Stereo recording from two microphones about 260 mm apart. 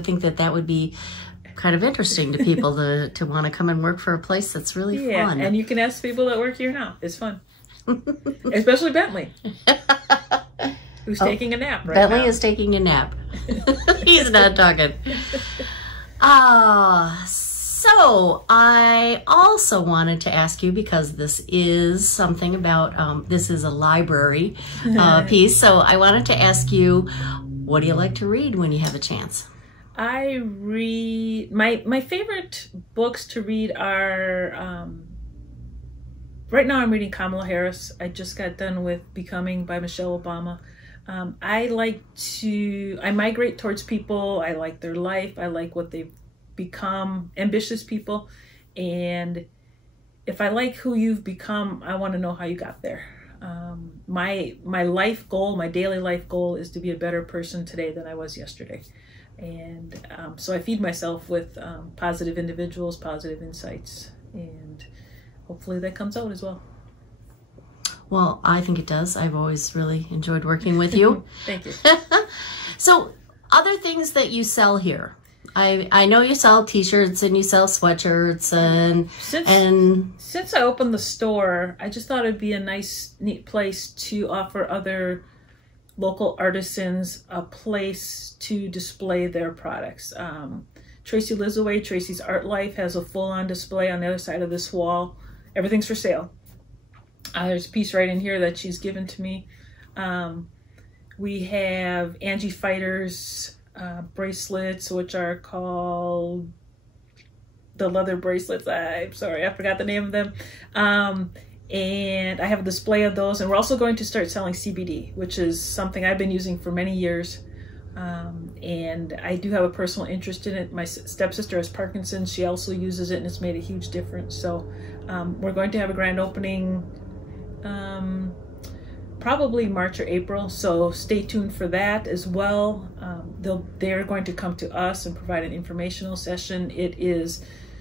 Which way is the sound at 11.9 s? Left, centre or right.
Centre.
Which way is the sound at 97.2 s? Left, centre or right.
Centre.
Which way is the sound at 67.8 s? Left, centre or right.
Left.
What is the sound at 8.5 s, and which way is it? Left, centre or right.
Speech, centre.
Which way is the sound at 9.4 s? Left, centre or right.
Centre.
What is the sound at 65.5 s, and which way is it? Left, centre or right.
Speech, centre.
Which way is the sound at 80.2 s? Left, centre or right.
Centre.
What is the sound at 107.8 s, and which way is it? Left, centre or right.
Speech, centre.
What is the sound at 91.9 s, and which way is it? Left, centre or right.
Speech, centre.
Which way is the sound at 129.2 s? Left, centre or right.
Centre.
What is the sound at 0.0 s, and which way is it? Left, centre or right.
A woman's voice, left.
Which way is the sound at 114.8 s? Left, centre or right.
Centre.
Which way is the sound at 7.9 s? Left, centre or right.
Centre.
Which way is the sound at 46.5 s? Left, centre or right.
Centre.